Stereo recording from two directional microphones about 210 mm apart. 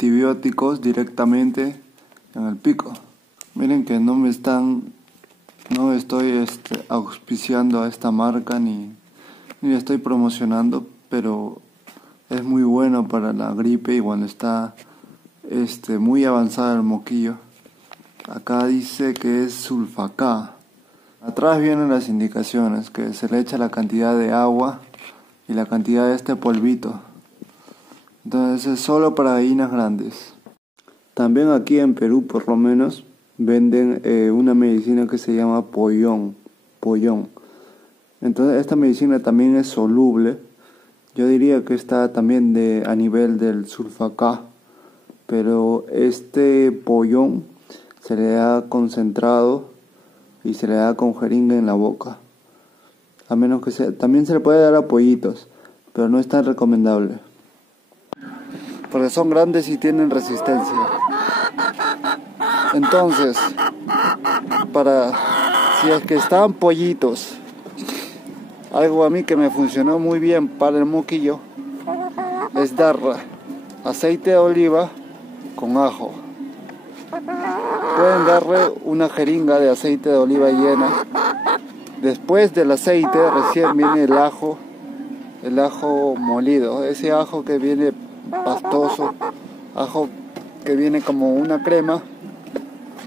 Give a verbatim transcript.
antibióticos directamente en el pico. Miren que no me están, no estoy este, auspiciando a esta marca ni, ni estoy promocionando, pero es muy bueno para la gripe y cuando está este, muy avanzado el moquillo. Acá dice que es Sulfaca. Atrás vienen las indicaciones, que se le echa la cantidad de agua y la cantidad de este polvito. Entonces es solo para gallinas grandes. También aquí en Perú por lo menos venden eh, una medicina que se llama pollón, pollón. Entonces esta medicina también es soluble. Yo diría que está también de, a nivel del Sulfaca, pero este pollón se le da concentrado y se le da con jeringa en la boca. A menos que sea, también se le puede dar a pollitos, pero no es tan recomendable. Porque son grandes y tienen resistencia. Entonces, para si es que están pollitos, algo a mí que me funcionó muy bien para el moquillo es dar aceite de oliva con ajo. Pueden darle una jeringa de aceite de oliva llena. Después del aceite recién viene el ajo, el ajo molido, ese ajo que viene pastoso, ajo que viene como una crema.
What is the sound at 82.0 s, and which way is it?
Speech, 10° right (ahead or behind).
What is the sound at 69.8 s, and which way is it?
Speech, 5° right (ahead or behind).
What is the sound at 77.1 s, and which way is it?
Livestock, centre (ahead or behind).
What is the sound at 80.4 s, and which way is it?
Speech, 20° right (ahead or behind).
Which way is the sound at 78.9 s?
10° right (ahead or behind).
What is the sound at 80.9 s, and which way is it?
Chicken, 30° right (ahead or behind).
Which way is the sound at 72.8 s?
5° right (ahead or behind).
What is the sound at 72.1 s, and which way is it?
Chicken, 15° right (ahead or behind).